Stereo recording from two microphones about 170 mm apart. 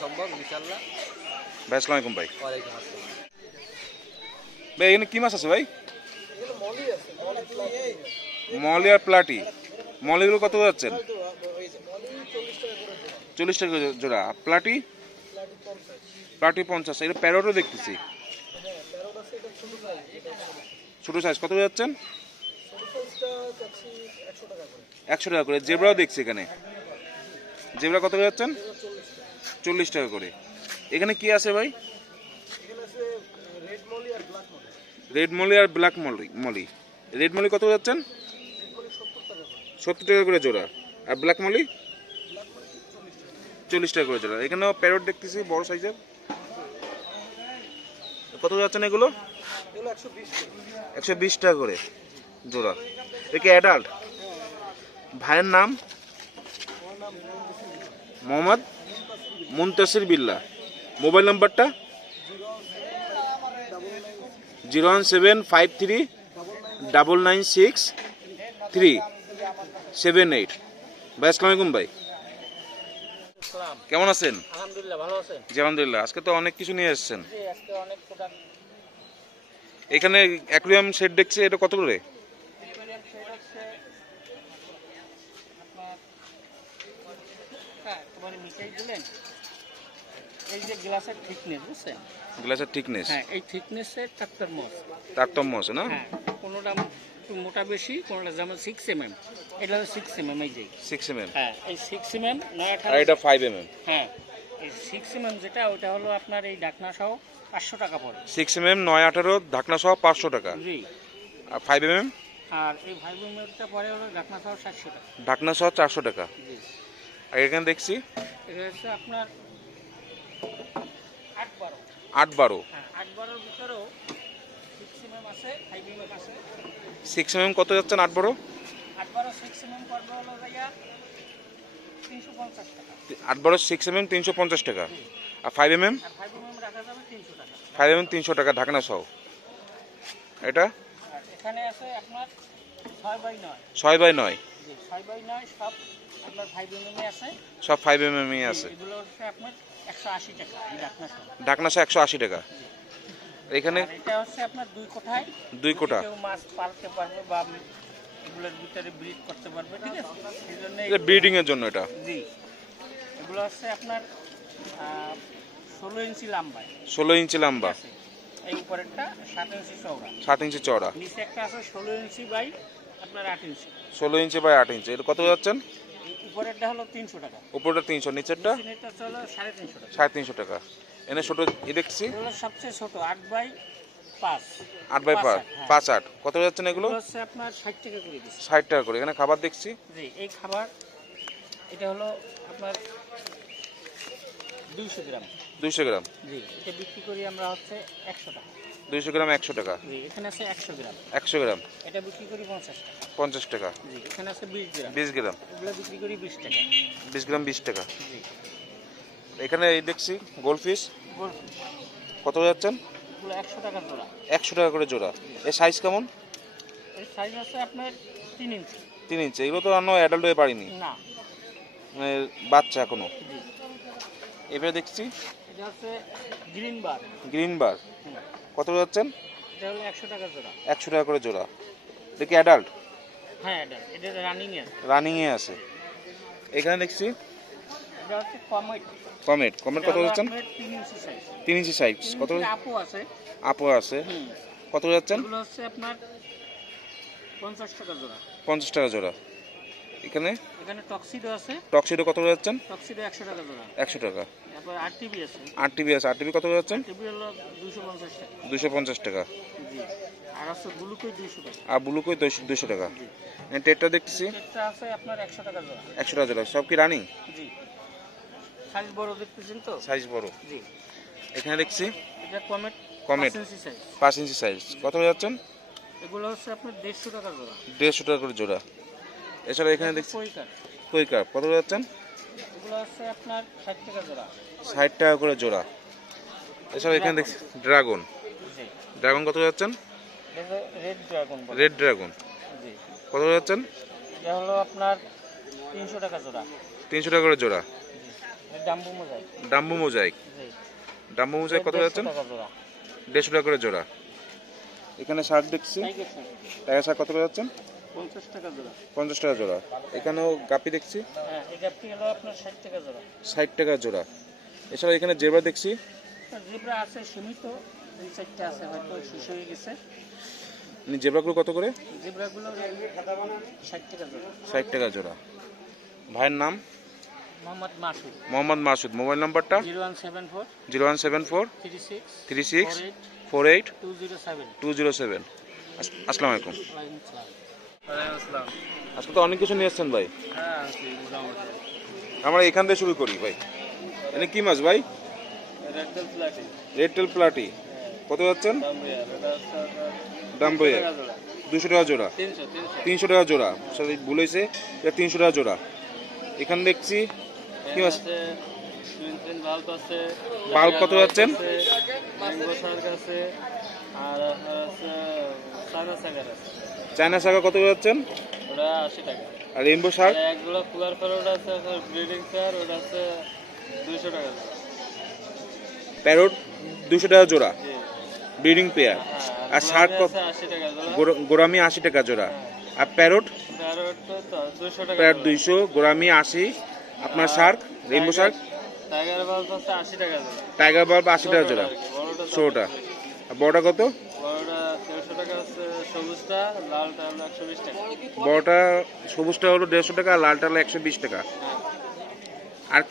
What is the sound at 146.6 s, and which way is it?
Speech, 20° left (ahead or behind).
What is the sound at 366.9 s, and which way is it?
Speech, centre (ahead or behind).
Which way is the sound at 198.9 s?
5° right (ahead or behind).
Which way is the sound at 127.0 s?
Centre (ahead or behind).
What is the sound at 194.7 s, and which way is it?
Speech, 25° right (ahead or behind).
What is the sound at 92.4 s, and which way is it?
A man's voice, centre (ahead or behind).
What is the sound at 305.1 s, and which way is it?
A man's voice, 10° right (ahead or behind).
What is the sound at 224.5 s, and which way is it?
Speech, centre (ahead or behind).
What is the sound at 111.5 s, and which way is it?
Speech, centre (ahead or behind).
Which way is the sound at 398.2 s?
5° right (ahead or behind).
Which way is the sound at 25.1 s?
Centre (ahead or behind).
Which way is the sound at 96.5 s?
90° right.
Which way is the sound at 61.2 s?
Centre (ahead or behind).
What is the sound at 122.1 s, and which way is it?
Speech, centre (ahead or behind).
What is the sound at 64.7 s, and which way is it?
Speech, 5° right (ahead or behind).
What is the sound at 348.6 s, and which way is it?
Speech, 20° right (ahead or behind).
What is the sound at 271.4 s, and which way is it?
A man's voice, 5° right (ahead or behind).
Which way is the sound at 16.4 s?
5° right (ahead or behind).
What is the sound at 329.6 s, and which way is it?
A man's voice, 30° right (ahead or behind).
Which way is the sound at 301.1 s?
10° right (ahead or behind).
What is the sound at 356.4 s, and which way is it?
Speech, 5° left (ahead or behind).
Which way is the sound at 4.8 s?
Centre (ahead or behind).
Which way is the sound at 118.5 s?
85° right.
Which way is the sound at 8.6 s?
Centre (ahead or behind).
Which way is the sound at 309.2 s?
10° right (ahead or behind).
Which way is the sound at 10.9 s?
55° right (ahead or behind).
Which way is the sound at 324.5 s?
15° right (ahead or behind).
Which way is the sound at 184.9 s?
5° left (ahead or behind).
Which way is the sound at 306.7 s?
10° right (ahead or behind).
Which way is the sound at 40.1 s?
5° left (ahead or behind).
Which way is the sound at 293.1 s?
Centre (ahead or behind).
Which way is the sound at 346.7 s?
Centre (ahead or behind).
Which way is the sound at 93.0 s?
80° right.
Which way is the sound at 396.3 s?
15° right (ahead or behind).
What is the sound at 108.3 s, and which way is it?
Speech, centre (ahead or behind).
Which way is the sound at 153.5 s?
5° right (ahead or behind).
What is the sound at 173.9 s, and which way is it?
A man's voice, 10° left (ahead or behind).